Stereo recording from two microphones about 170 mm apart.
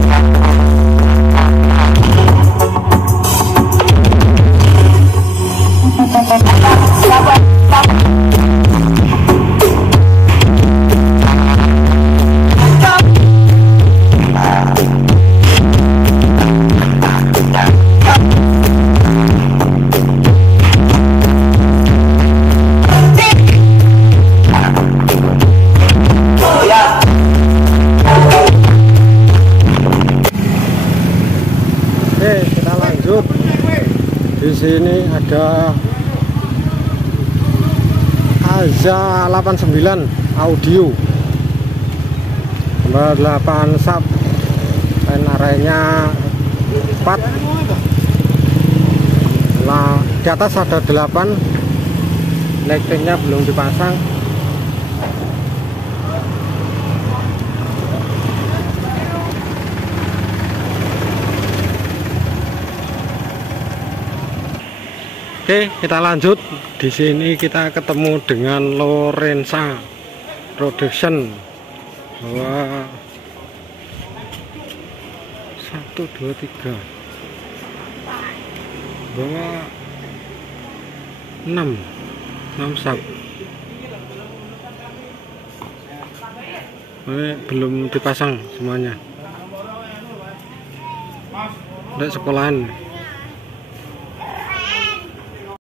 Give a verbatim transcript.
Di sini ada Aza delapan sembilan audio tambah delapan sub dan arenya empat. Nah, di atas ada delapan, lightingnya belum dipasang. Oke, kita lanjut. Di sini kita ketemu dengan Lorenza Production. Wah, satu dua tiga, bawa enam enam sub. Ini belum dipasang semuanya. Ada sekolahan.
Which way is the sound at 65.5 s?
Centre (ahead or behind).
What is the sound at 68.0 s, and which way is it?
Speech, centre (ahead or behind).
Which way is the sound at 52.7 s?
10° right (ahead or behind).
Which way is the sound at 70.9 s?
5° left (ahead or behind).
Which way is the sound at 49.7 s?
15° right (ahead or behind).